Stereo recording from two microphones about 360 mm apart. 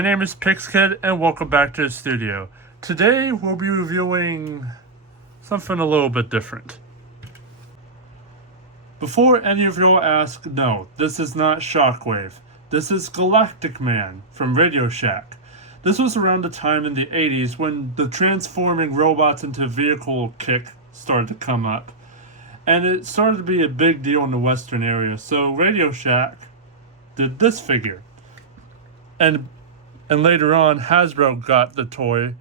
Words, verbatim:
My name is Pixkid and welcome back to the studio. Today we'll be reviewing something a little bit different. Before any of you will ask, no, this is not Shockwave. This is Galactic Man from Radio Shack. This was around the time in the eighties when the transforming robots into vehicle kick started to come up. And it started to be a big deal in the western area, so Radio Shack did this figure. And And later on, Hasbro got the toy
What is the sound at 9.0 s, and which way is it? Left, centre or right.
Speech, centre.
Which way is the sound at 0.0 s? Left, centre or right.
Centre.